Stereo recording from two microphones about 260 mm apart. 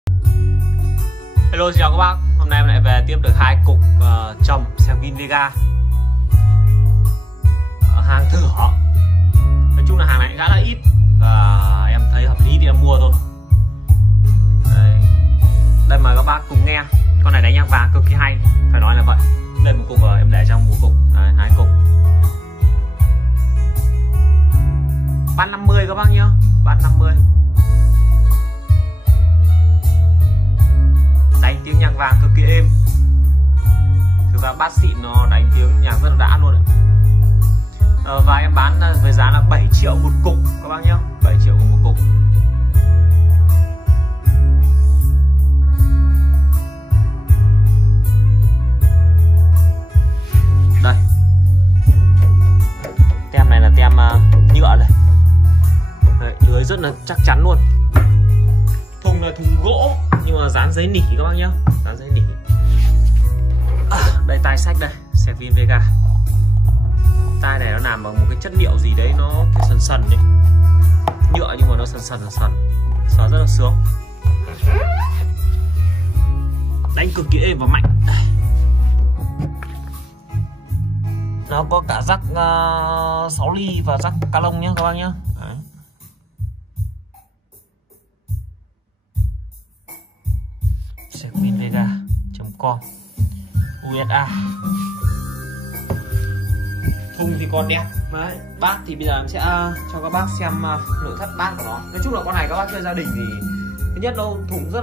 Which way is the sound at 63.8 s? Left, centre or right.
Centre.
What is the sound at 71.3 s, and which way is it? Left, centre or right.
Speech, centre.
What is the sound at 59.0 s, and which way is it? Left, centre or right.
Music, centre.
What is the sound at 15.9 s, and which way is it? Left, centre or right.
Speech, centre.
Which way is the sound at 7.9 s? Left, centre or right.
Centre.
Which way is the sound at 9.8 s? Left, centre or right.
Centre.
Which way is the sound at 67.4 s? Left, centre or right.
Centre.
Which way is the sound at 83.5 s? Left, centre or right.
Right.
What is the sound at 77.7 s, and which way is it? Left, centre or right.
Music, centre.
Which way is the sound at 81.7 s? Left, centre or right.
Right.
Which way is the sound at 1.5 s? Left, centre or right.
Centre.